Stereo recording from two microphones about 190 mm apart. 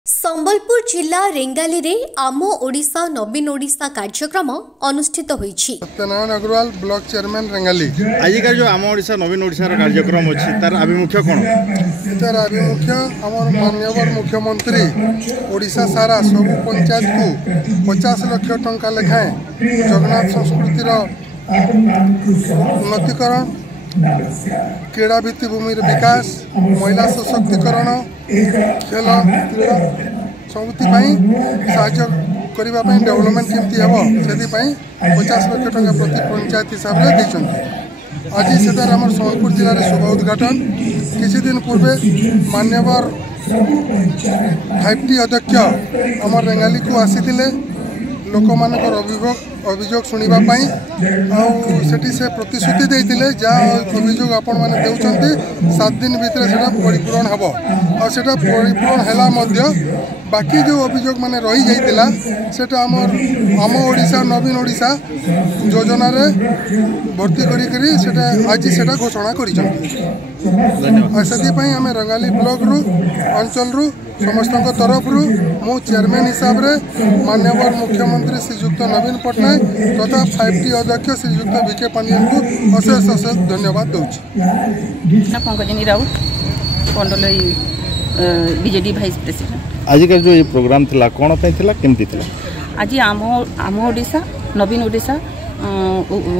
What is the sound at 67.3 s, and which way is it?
Speech, centre (ahead or behind).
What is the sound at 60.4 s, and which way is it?
A man's voice, 15° left (ahead or behind).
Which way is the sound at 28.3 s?
50° left (ahead or behind).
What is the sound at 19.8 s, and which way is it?
A man's voice, 5° left (ahead or behind).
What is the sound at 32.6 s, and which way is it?
A man's voice, 5° left (ahead or behind).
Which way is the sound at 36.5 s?
5° left (ahead or behind).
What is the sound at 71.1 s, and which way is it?
A man's voice, 15° left (ahead or behind).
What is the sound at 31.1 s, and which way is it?
A woman's voice, 45° left (ahead or behind).